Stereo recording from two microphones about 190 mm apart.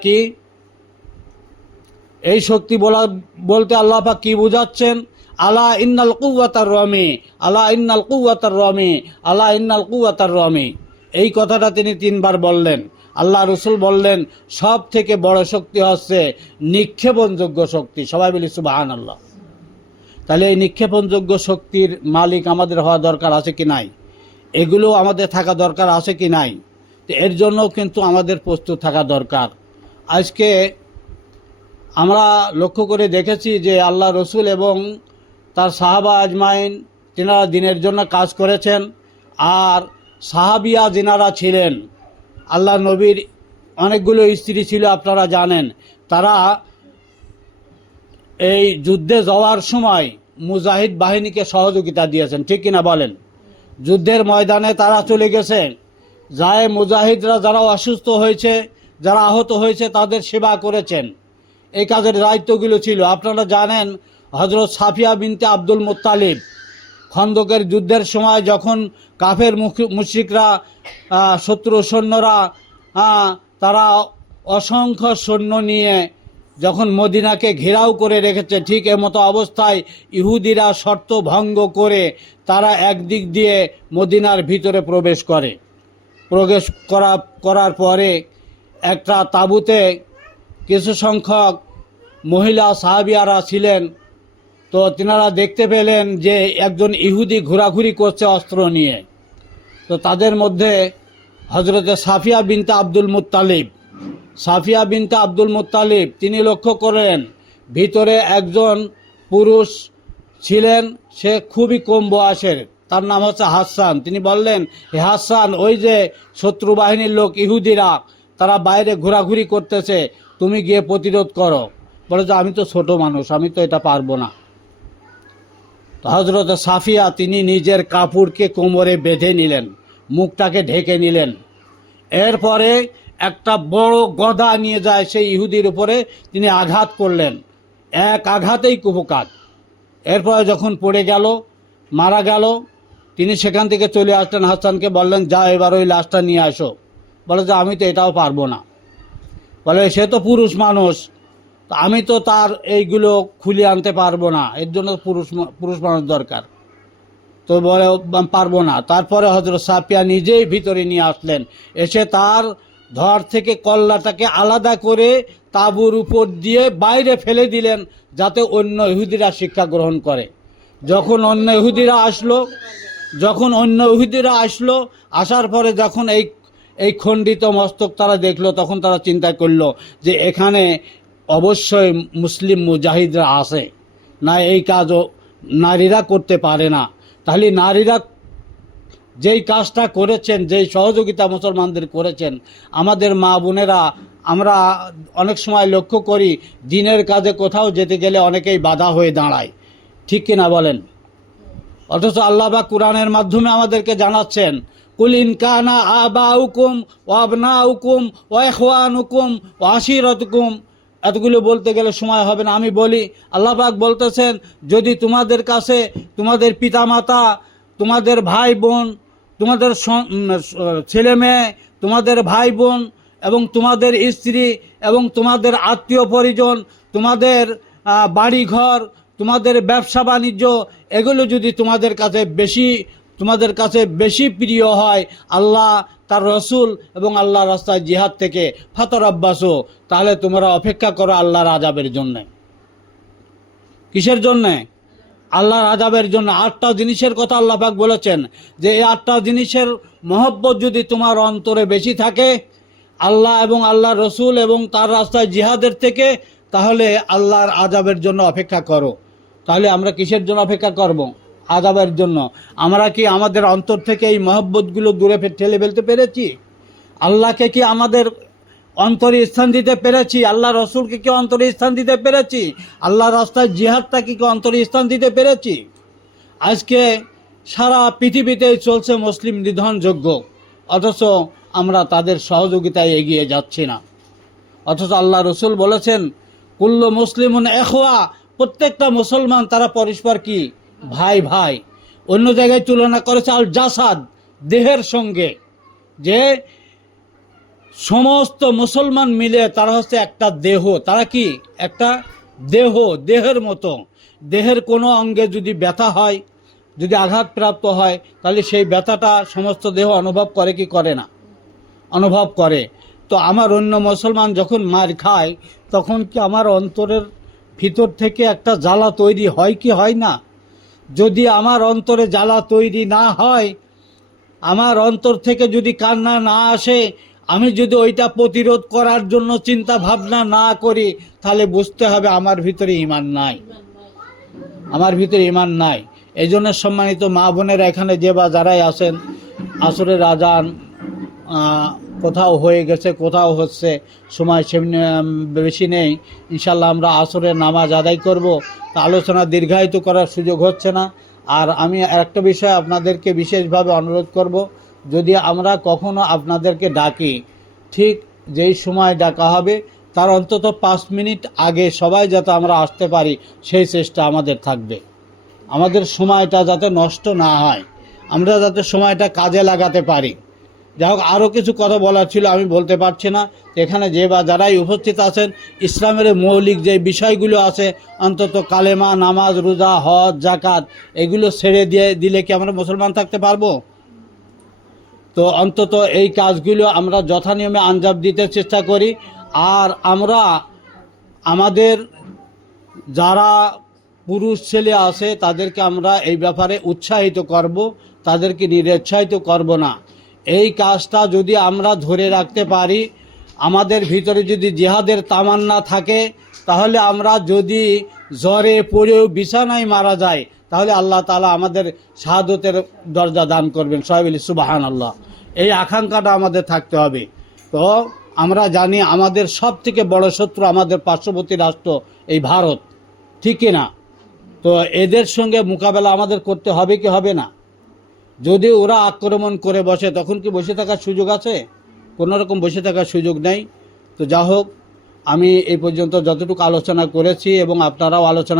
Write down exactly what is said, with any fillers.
কি এই শক্তি বলা বলতে আল্লাহ পাক কি বোঝাচ্ছেন? আলা ইন্নাল কুওয়াতার রমি, আলা ইন্নাল কুওয়াতার রমি, আলা ইন্নাল কুওয়াতার রমি, এই কথাটা তিনি তিনবার বললেন। আল্লাহ রসুল বললেন সব থেকে বড় শক্তি হচ্ছে নিক্ষেপণযোগ্য শক্তি। সবাই বলি সুবহানাল্লাহ। তাহলে এই নিক্ষেপণযোগ্য শক্তির মালিক আমাদের হওয়া দরকার আছে কি নাই? এগুলো আমাদের থাকা দরকার আছে কি নাই? তো এর জন্য কিন্তু আমাদের প্রস্তুত থাকা দরকার। আজকে আমরা লক্ষ্য করে দেখেছি যে আল্লাহ রসুল এবং তার সাহাবা আজমাইন তিনারা দিনের জন্য কাজ করেছেন, আর সাহাবিয়া যিনারা ছিলেন, আল্লাহ নবীর অনেকগুলো স্ত্রী ছিল আপনারা জানেন, তারা এই যুদ্ধে যাওয়ার সময় মুজাহিদ বাহিনীকে সহযোগিতা দিয়েছেন, ঠিক কিনা বলেন? যুদ্ধের ময়দানে তারা চলে গেছে, যায় মুজাহিদরা যারা অসুস্থ হয়েছে, যারা আহত হয়েছে তাদের সেবা করেছেন। এই কাজের দায়িত্বগুলো ছিল। আপনারা জানেন হযরত সাফিয়া বিনতে আব্দুল মুত্তালিব খন্দকের যুদ্ধের সময় যখন কাফের মুশরিকরা শত্রু সৈন্যরা তারা অসংখ্য সৈন্য নিয়ে যখন মদিনাকে ঘেরাও করে রেখেছে, ঠিক এমতো অবস্থায় ইহুদিরা শর্ত ভঙ্গ করে তারা একদিক দিয়ে মদিনার ভিতরে প্রবেশ করে। প্রবেশ করা করার পরে একটা তাঁবুতে কিছু সংখ্যক মহিলা সাহাবিয়ারা ছিলেন, তো তিনারা দেখতে পেলেন যে একজন ইহুদি ঘোরাঘুরি করছে অস্ত্র নিয়ে। তো তাদের মধ্যে হজরতে সাফিয়া বিনতে আব্দুল মুত্তালিব সাফিয়া বিনতে আব্দুল মুত্তালিব তিনি লক্ষ্য করেন ভিতরে একজন পুরুষ ছিলেন, সে খুবই কম বয়সের, তার নাম হচ্ছে হাসান। তিনি বললেন, হে হাসান, ওই যে শত্রু বাহিনীর লোক ইহুদিরা তারা বাইরে ঘোরাঘুরি করতেছে, তুমি গিয়ে প্রতিরোধ করো। বলে যে আমি তো ছোট মানুষ, আমি তো এটা পারবো না। তো হজরত সাফিয়া তিনি নিজের কাপড়কে কোমরে বেঁধে নিলেন, মুখটাকে ঢেকে নিলেন। এরপরে একটা বড় গদা নিয়ে যায় সেই ইহুদির উপরে তিনি আঘাত করলেন, এক আঘাতেই কুপকাত। এরপরে যখন পড়ে গেল, মারা গেল, তিনি সেখান থেকে চলে আসলেন, হাসানকে বললেন, যা এবার ওই লাশটা নিয়ে আসো। বলে যে আমি তো এটাও পারবো না। বলে সে তো পুরুষ মানুষ, আমি তো তার এইগুলো খুলে আনতে পারবো না, এর জন্য পুরুষ পুরুষ মানুষ দরকার। তো বলে পারবো না। তারপরে হযরত সাফিয়া নিজেই ভিতরে নিয়ে আসলেন, এসে তার ধর থেকে কল্লাটাকে আলাদা করে তাঁবুর উপর দিয়ে বাইরে ফেলে দিলেন, যাতে অন্য ইহুদিরা শিক্ষা গ্রহণ করে। যখন অন্য ইহুদিরা আসলো যখন অন্য ইহুদিরা আসলো আসার পরে যখন এই এই খণ্ডিত মস্তক তারা দেখলো, তখন তারা চিন্তা করলো যে এখানে অবশ্যই মুসলিম মুজাহিদরা আছে, না এই কাজও নারীরা করতে পারে না। তাহলে নারীরা যেই কাজটা করেছেন, যেই সহযোগিতা মুসলমানদের করেছেন, আমাদের মা বোনেরা, আমরা অনেক সময় লক্ষ্য করি দিনের কাজে কোথাও যেতে গেলে অনেকেই বাধা হয়ে দাঁড়ায়, ঠিক কিনা বলেন? অথচ আল্লাহ পাক কুরআনের মাধ্যমে আমাদেরকে জানাচ্ছেন, কুল ইন কানা আবাউকুম ওয়া আবনাউকুম ওয়া ইখওয়ানুকুম ওয়া আশিরাতুকুম। এতগুলো বলতে গেলে সময় হবে না, আমি বলি। আল্লাহ পাক বলতেছেন, যদি তোমাদের কাছে তোমাদের পিতামাতা, তোমাদের ভাই বোন, তোমাদের ছেলে মেয়ে, তোমাদের ভাই বোন এবং তোমাদের স্ত্রী এবং তোমাদের আত্মীয় পরিজন, তোমাদের বাড়িঘর, তোমাদের ব্যবসা বাণিজ্য, এগুলো যদি তোমাদের কাছে বেশি তোমাদের কাছে বেশি প্রিয় হয় আল্লাহ তার রসুল এবং আল্লাহর রাস্তায় জিহাদ থেকে ফাতরাব্বাসু, তাহলে তোমরা অপেক্ষা করো আল্লাহর আযাবের জন্যে। কিসের জন্যে? আল্লাহর আযাবের জন্য। আটটা জিনিসের কথা আল্লাহ পাক বলেছেন যে এই আটটা জিনিসের মহব্বত যদি তোমার অন্তরে বেশি থাকে আল্লাহ এবং আল্লাহর রসুল এবং তার রাস্তায় জিহাদের থেকে, তাহলে আল্লাহর আযাবের জন্য অপেক্ষা করো। তাহলে আমরা কিসের জন্য অপেক্ষা করব? আযাবের জন্য। আমরা কি আমাদের অন্তর থেকে এই মহব্বতগুলো দূরে ঠেলে ফেলতে পেরেছি? আল্লাহকে কি আমাদের অন্তরে স্থান দিতে পেরেছি? আল্লাহ রসুলকে কি অন্তরে স্থান দিতে পেরেছি? আল্লাহ রাস্তায় জিহাদটাকে কি অন্তরে স্থান দিতে পেরেছি? আজকে সারা পৃথিবীতেই চলছে মুসলিম নিধনযজ্ঞ, অথচ আমরা তাদের সহযোগিতায় এগিয়ে যাচ্ছি না। অথচ আল্লাহ রসুল বলেছেন কুল্লু মুসলিমুন ইখওয়া, প্রত্যেকটা মুসলমান তারা পরস্পর কি ভাই ভাই। অন্য জায়গায় তুলনা করেছে আল জাসাদ, দেহের সঙ্গে, যে সমস্ত মুসলমান মিলে তারা হচ্ছে একটা দেহ। তারা কি একটা দেহ, দেহের মতো। দেহের কোনো অঙ্গে যদি ব্যথা হয়, যদি আঘাতপ্রাপ্ত হয়, তাহলে সেই ব্যথাটা সমস্ত দেহ অনুভব করে কি করে না? অনুভব করে। তো আমার অন্য মুসলমান যখন মার খায় তখন কি আমার অন্তরের ভিতর থেকে একটা জ্বালা তৈরি হয় কি হয় না? যদি আমার অন্তরে জ্বালা তৈরি না হয়, আমার অন্তর থেকে যদি কান্না না আসে, আমি যদি ওইটা প্রতিরোধ করার জন্য চিন্তা ভাবনা না করি, তাহলে বুঝতে হবে আমার ভিতরে ঈমান নাই, আমার ভিতরে ঈমান নাই। এই জন্য সম্মানিত মা বোনেরা, এখানে যে বা যারাই আছেন, আসরের আজান কোথাও হয়ে গেছে, কোথাও হচ্ছে, সময় বেশি নেই। ইনশাল্লাহ আমরা আসরের নামাজ আদায় করব। তা আলোচনা দীর্ঘায়িত করার সুযোগ হচ্ছে না। আর আমি একটা বিষয় আপনাদেরকে বিশেষভাবে অনুরোধ করব, যদি আমরা কখনো আপনাদেরকে ডাকি, ঠিক যেই সময় ডাকা হবে তার অন্তত পাঁচ মিনিট আগে সবাই যাতে আমরা আসতে পারি, সেই চেষ্টা আমাদের থাকবে। আমাদের সময়টা যাতে নষ্ট না হয়, আমরা যাতে সময়টা কাজে লাগাতে পারি। যাই হোক, আরও কিছু কথা বলার ছিল, আমি বলতে পারছি না। এখানে যে বা যারাই উপস্থিত আছেন, ইসলামের মৌলিক যে বিষয়গুলো আছে, অন্তত কালেমা, নামাজ, রোজা, হজ, জাকাত, এগুলো ছেড়ে দিয়ে দিলে কি আমরা মুসলমান থাকতে পারবো? তো অন্তত এই কাজগুলো আমরা যথানিয়মে আঞ্জাম দিতে চেষ্টা করি। আর আমরা আমাদের যারা পুরুষ ছেলে আছে তাদেরকে আমরা এই ব্যাপারে উৎসাহিত করব, তাদেরকে নিরুৎসাহিত করব না। এই কাজটা যদি আমরা ধরে রাখতে পারি, আমাদের ভিতরে যদি জিহাদের তামান্না থাকে, তাহলে আমরা যদি জ্বরে পড়েও বিছানায় মারা যায়, তাহলে আল্লাহ তাআলা আমাদের শাহাদতের দরজা দান করবেন। সবাই বলি সুবহানাল্লাহ। এই আকাঙ্ক্ষাটা আমাদের থাকতে হবে। তো আমরা জানি আমাদের সব থেকে বড় শত্রু আমাদের পার্শ্ববর্তী রাষ্ট্র এই ভারত, ঠিক না? তো এদের সঙ্গে মোকাবেলা আমাদের করতে হবে কি হবে না? যদি ওরা আক্রমণ করে বসে, তখন কি বসে থাকার সুযোগ আছে? কোনো রকম বসে থাকার সুযোগ নেই। তো যা হোক, আমি এই পর্যন্ত যতটুকু আলোচনা করেছি এবং আপনারাও আলোচনা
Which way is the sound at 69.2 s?
20° left (ahead or behind).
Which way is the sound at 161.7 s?
20° left (ahead or behind).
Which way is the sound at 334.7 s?
20° left (ahead or behind).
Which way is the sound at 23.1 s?
20° left (ahead or behind).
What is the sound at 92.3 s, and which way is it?
A man's voice, 25° left (ahead or behind).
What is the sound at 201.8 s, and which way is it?
A man's voice, 20° left (ahead or behind).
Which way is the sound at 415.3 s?
10° left (ahead or behind).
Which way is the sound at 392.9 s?
20° left (ahead or behind).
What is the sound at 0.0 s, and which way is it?
Speech, 15° left (ahead or behind).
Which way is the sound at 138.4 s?
20° left (ahead or behind).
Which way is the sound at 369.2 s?
35° left (ahead or behind).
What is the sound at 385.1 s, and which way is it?
A man's voice, 30° left (ahead or behind).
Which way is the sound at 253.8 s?
25° left (ahead or behind).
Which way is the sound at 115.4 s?
25° left (ahead or behind).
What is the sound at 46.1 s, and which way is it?
A man's voice, 20° left (ahead or behind).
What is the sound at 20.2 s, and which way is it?
A man's voice, 20° left (ahead or behind).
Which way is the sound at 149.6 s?
20° left (ahead or behind).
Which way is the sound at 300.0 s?
30° left (ahead or behind).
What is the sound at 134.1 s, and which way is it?
A man's voice, 10° left (ahead or behind).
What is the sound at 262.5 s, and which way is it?
A man's voice, 10° left (ahead or behind).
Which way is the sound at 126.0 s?
20° left (ahead or behind).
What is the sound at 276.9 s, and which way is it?
Speech, 25° left (ahead or behind).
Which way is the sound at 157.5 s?
20° left (ahead or behind).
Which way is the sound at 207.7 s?
30° left (ahead or behind).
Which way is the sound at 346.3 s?
25° left (ahead or behind).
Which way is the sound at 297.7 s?
35° left (ahead or behind).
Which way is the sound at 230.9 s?
20° left (ahead or behind).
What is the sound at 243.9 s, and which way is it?
A man's voice, 25° left (ahead or behind).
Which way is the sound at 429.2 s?
35° left (ahead or behind).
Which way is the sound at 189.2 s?
20° left (ahead or behind).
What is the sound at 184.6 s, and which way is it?
A man's voice, 25° left (ahead or behind).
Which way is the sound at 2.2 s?
20° left (ahead or behind).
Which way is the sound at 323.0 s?
25° left (ahead or behind).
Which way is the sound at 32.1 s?
15° left (ahead or behind).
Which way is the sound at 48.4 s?
15° left (ahead or behind).